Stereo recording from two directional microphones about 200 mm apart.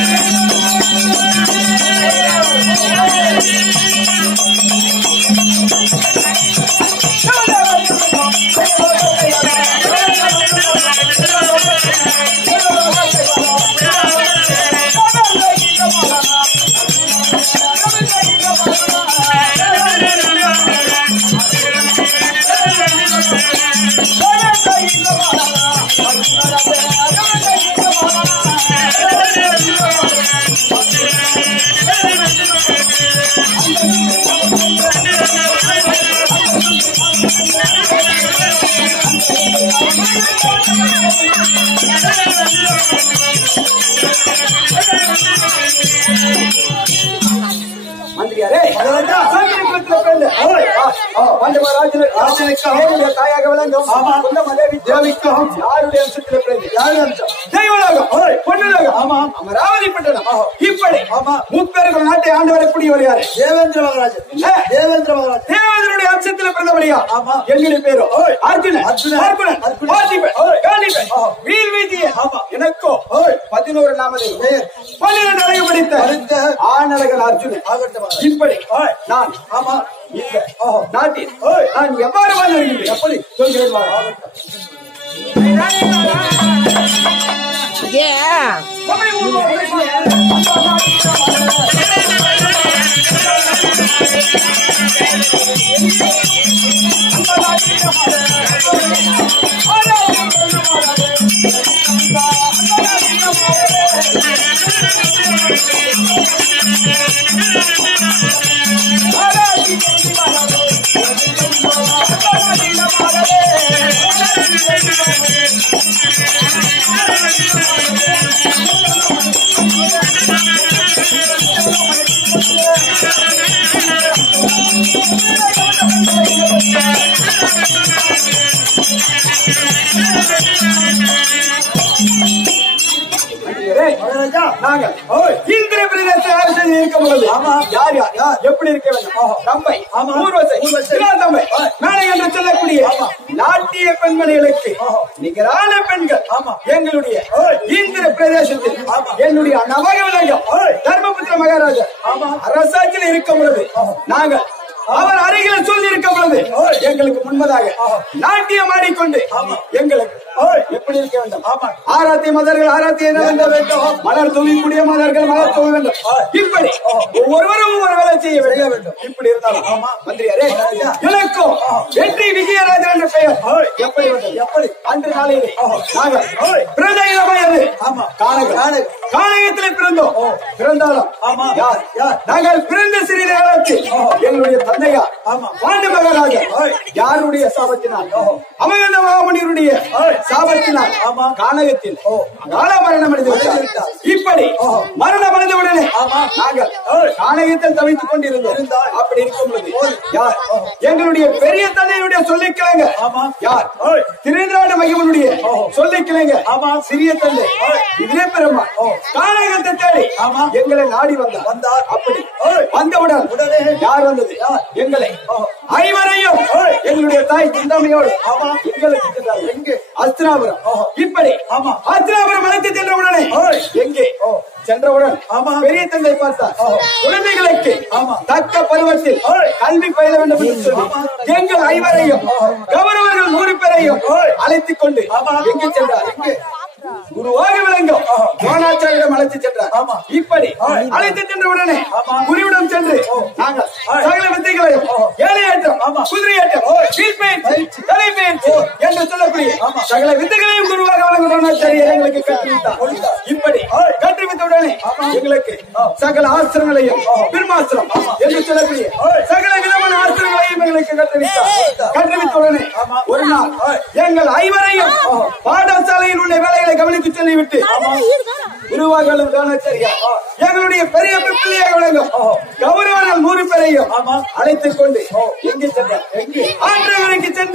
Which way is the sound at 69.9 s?
Centre (ahead or behind).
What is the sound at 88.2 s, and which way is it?
Music, 5° left (ahead or behind).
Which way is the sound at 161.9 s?
Centre (ahead or behind).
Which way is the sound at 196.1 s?
20° right (ahead or behind).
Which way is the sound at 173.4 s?
15° left (ahead or behind).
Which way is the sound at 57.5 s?
5° right (ahead or behind).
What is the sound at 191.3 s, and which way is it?
A man's voice, centre (ahead or behind).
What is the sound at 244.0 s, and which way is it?
A man's voice, centre (ahead or behind).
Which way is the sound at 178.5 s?
15° left (ahead or behind).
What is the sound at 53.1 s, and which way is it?
Speech, 15° left (ahead or behind).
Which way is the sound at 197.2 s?
Centre (ahead or behind).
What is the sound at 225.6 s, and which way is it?
A man's voice, centre (ahead or behind).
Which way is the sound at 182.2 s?
Centre (ahead or behind).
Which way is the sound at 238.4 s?
Centre (ahead or behind).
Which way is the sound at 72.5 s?
5° left (ahead or behind).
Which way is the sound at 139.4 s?
5° right (ahead or behind).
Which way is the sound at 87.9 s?
25° left (ahead or behind).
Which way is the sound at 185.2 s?
5° left (ahead or behind).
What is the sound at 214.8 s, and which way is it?
A man's voice, centre (ahead or behind).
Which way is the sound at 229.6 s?
Centre (ahead or behind).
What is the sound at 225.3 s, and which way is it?
A man's voice, 15° left (ahead or behind).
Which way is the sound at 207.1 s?
30° left (ahead or behind).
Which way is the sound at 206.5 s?
15° left (ahead or behind).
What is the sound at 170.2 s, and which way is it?
A man's voice, centre (ahead or behind).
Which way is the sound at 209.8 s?
5° left (ahead or behind).